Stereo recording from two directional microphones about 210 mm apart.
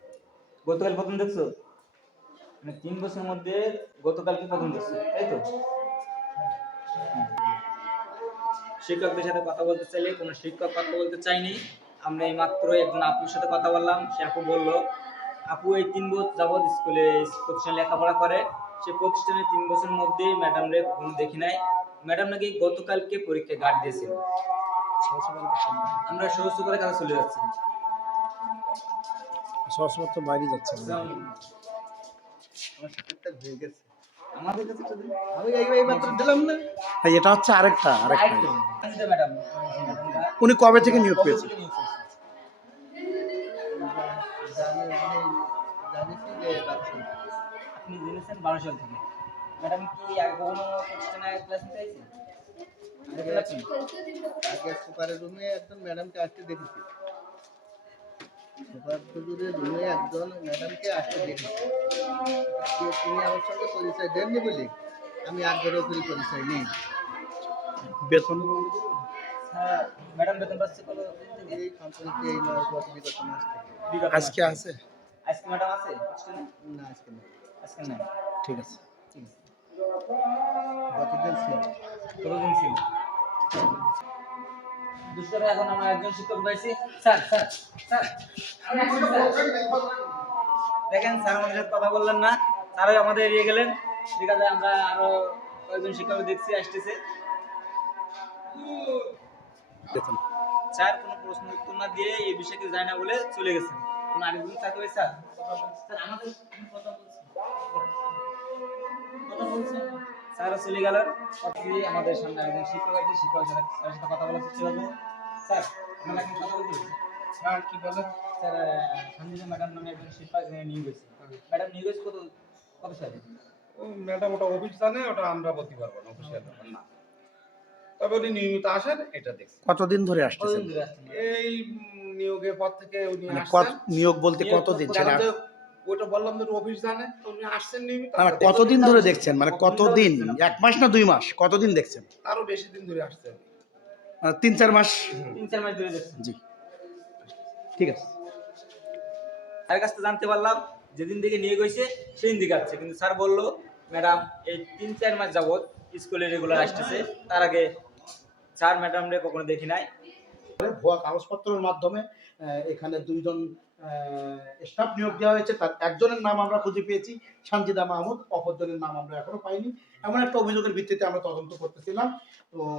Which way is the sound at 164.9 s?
5° left (ahead or behind).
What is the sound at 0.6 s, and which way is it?
Speech, 10° left (ahead or behind).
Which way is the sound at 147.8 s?
45° left (ahead or behind).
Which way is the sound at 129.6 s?
10° right (ahead or behind).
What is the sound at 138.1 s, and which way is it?
Speech, 40° left (ahead or behind).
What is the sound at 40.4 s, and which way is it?
A man's voice, centre (ahead or behind).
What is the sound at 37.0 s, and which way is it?
Speech, 15° right (ahead or behind).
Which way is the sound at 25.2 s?
20° left (ahead or behind).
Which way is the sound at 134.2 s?
40° left (ahead or behind).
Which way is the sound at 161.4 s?
30° left (ahead or behind).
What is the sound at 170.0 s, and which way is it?
A man's voice, 15° right (ahead or behind).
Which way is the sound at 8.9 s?
5° right (ahead or behind).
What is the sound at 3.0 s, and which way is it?
Speech, 15° left (ahead or behind).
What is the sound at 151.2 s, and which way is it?
A man's voice, 10° right (ahead or behind).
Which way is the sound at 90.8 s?
5° left (ahead or behind).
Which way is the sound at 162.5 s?
20° left (ahead or behind).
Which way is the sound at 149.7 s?
5° right (ahead or behind).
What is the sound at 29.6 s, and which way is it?
Speech, 5° right (ahead or behind).